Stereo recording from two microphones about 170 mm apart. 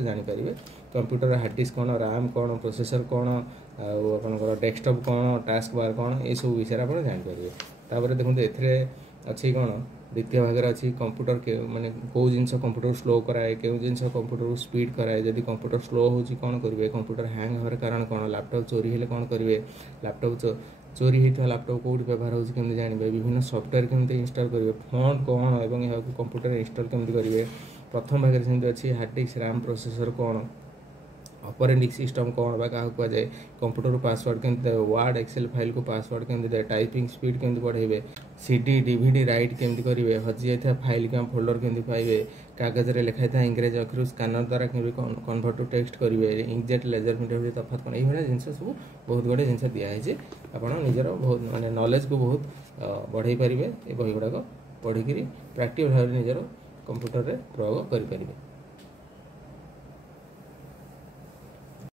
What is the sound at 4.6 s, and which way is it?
Speech, 40° right (ahead or behind).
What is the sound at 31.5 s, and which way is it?
Speech, 40° right (ahead or behind).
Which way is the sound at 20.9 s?
40° right (ahead or behind).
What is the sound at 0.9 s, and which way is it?
Speech, 40° right (ahead or behind).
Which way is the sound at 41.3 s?
40° right (ahead or behind).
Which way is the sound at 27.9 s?
40° right (ahead or behind).